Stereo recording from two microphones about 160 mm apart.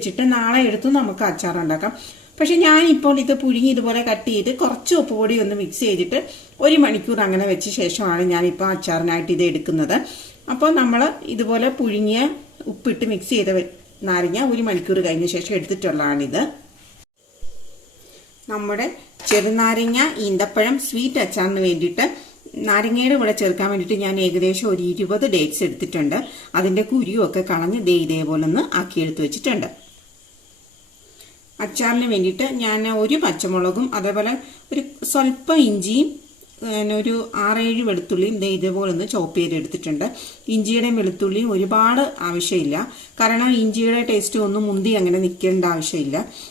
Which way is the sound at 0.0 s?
40° left (ahead or behind).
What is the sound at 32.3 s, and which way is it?
Speech, 35° left (ahead or behind).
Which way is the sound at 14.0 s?
35° left (ahead or behind).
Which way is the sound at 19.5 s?
40° left (ahead or behind).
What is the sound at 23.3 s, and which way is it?
Speech, 40° left (ahead or behind).